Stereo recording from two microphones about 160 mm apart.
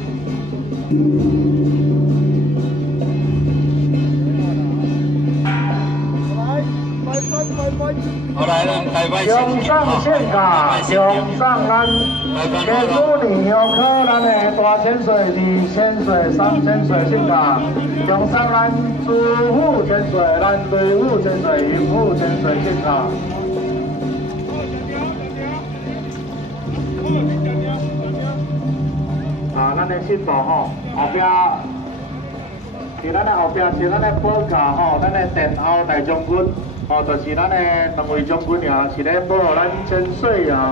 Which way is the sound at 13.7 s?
35° left (ahead or behind).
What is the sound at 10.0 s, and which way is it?
Speech, 20° left (ahead or behind).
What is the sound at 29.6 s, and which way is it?
A man's voice, 55° left (ahead or behind).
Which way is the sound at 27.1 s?
50° left (ahead or behind).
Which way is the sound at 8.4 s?
5° right (ahead or behind).